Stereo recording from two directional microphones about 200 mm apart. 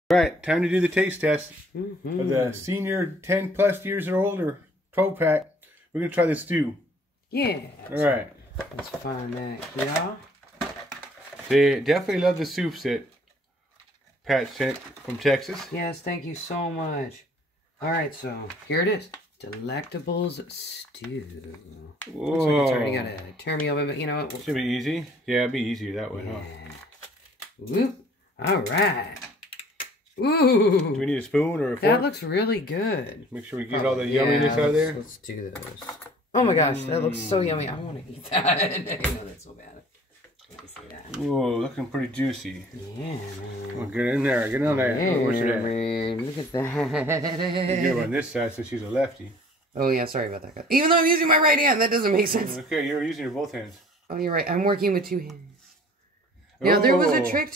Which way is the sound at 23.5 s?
55° left (ahead or behind).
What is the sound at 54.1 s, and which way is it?
A woman's voice, 45° right (ahead or behind).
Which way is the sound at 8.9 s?
10° left (ahead or behind).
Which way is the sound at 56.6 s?
50° right (ahead or behind).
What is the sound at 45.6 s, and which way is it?
Speech, 30° left (ahead or behind).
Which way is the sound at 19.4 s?
60° left (ahead or behind).